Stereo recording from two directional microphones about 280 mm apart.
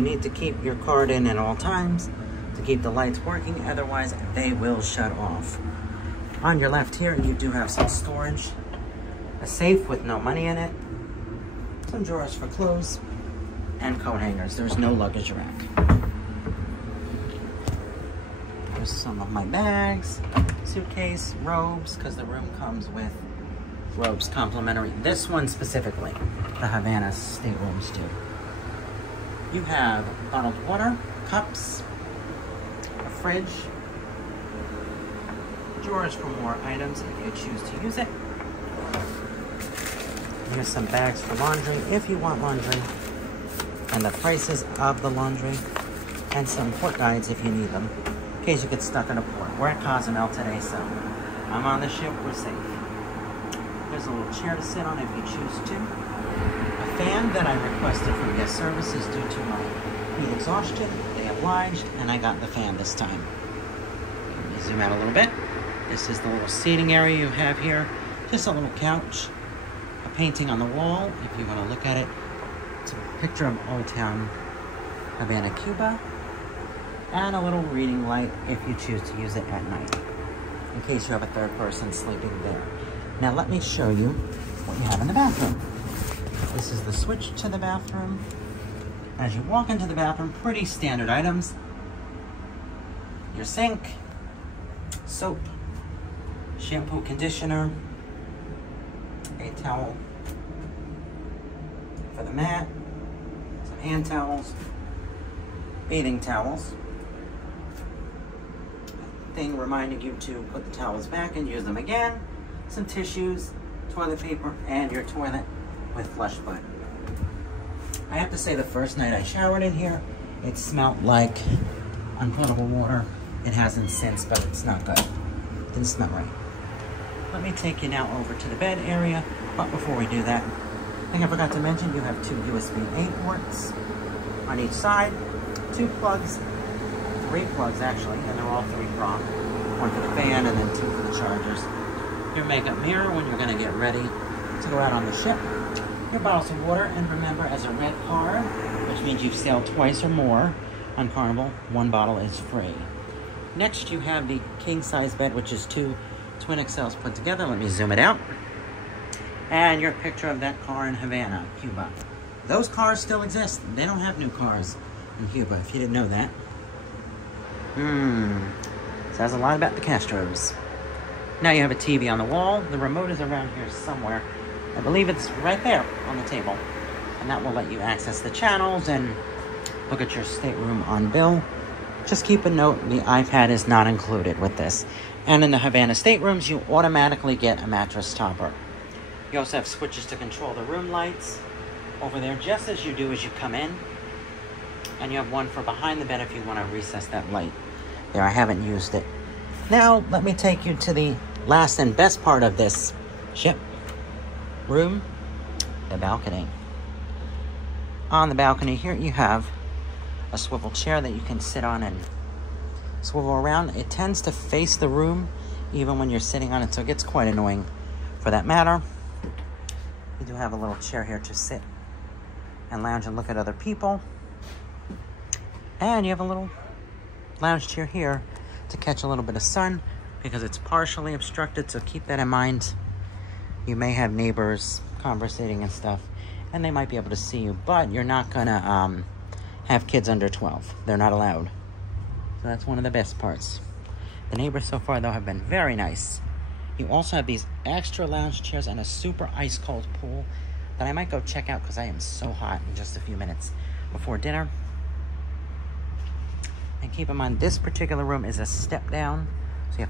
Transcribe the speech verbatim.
You need to keep your card in at all times to keep the lights working, otherwise they will shut off. On your left here, you do have some storage, a safe with no money in it, some drawers for clothes, and coat hangers. There's no luggage rack. There's some of my bags, suitcase, robes, because the room comes with robes complimentary. This one specifically, the Havana staterooms do. You have bottled water, cups, a fridge, drawers for more items if you choose to use it. Here's some bags for laundry if you want laundry, and the prices of the laundry, and some port guides if you need them, in case you get stuck in a port. We're at Cozumel today, so I'm on the ship, we're safe. There's a little chair to sit on if you choose to. A fan that I requested from guest services due to my heat exhaustion. They obliged, and I got the fan this time. Let me zoom out a little bit. This is the little seating area you have here. Just a little couch, a painting on the wall, if you want to look at it. It's a picture of Old Town Havana, Cuba, and a little reading light if you choose to use it at night, in case you have a third person sleeping there. Now let me show you what you have in the bathroom. This is the switch to the bathroom. As you walk into the bathroom, pretty standard items. Your sink, soap, shampoo, conditioner, a towel for the mat, some hand towels, bathing towels, a thing reminding you to put the towels back and use them again, some tissues, toilet paper, and your toilet with flush button. I have to say, the first night I showered in here, it smelled like unpotable water. It hasn't since, but it's not good. It didn't smell right. Let me take you now over to the bed area, but before we do that, I think I forgot to mention you have two U S B A ports on each side, two plugs, three plugs actually, and they're all three prong. One for the fan and then two for the chargers. Your makeup mirror when you're going to get ready to go out on the ship. Your bottles of water, and remember, as a red card, which means you've sailed twice or more on Carnival, one bottle is free. Next, you have the king-size bed, which is two twin X Ls put together. Let me zoom it out. And your picture of that car in Havana, Cuba. Those cars still exist. They don't have new cars in Cuba, if you didn't know that. Hmm. Says a lot about the Castros. Now you have a T V on the wall. The remote is around here somewhere. I believe it's right there on the table. And that will let you access the channels and look at your stateroom on bill. Just keep a note, the iPad is not included with this. And in the Havana staterooms, you automatically get a mattress topper. You also have switches to control the room lights over there, just as you do as you come in. And you have one for behind the bed if you want to recess that light. There, I haven't used it. Now, let me take you to the last and best part of this ship room, the balcony. On the balcony here, you have a swivel chair that you can sit on and swivel around. It tends to face the room even when you're sitting on it, so it gets quite annoying for that matter. You do have a little chair here to sit and lounge and look at other people. And you have a little lounge chair here to catch a little bit of sun because it's partially obstructed, so keep that in mind. You may have neighbors conversating and stuff, and they might be able to see you, but you're not gonna um, have kids under twelve. They're not allowed. So that's one of the best parts. The neighbors so far, though, have been very nice. You also have these extra lounge chairs and a super ice cold pool that I might go check out because I am so hot in just a few minutes before dinner. And keep in mind, this particular room is a step down, so you have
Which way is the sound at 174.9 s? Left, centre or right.
Centre.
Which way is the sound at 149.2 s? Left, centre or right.
Right.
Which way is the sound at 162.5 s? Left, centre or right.
Centre.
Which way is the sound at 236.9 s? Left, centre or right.
Centre.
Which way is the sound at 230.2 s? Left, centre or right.
Centre.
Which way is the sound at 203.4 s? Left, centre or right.
Centre.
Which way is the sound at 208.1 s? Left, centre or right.
Centre.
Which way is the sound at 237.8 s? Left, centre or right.
Left.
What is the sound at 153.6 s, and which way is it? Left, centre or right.
Speech, right.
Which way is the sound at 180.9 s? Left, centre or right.
Centre.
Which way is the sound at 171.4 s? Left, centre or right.
Centre.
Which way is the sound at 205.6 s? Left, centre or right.
Centre.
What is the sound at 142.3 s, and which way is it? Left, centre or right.
Speech, right.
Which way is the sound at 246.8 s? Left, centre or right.
Right.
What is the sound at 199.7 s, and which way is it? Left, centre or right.
Speech, centre.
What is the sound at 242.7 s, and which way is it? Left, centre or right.
Speech, left.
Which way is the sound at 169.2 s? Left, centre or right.
Centre.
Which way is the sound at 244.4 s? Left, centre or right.
Centre.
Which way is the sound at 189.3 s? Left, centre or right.
Centre.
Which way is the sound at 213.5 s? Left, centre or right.
Centre.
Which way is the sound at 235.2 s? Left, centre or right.
Left.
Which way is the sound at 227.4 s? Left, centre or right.
Centre.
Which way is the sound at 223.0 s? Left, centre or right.
Centre.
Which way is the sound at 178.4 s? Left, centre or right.
Centre.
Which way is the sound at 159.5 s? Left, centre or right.
Centre.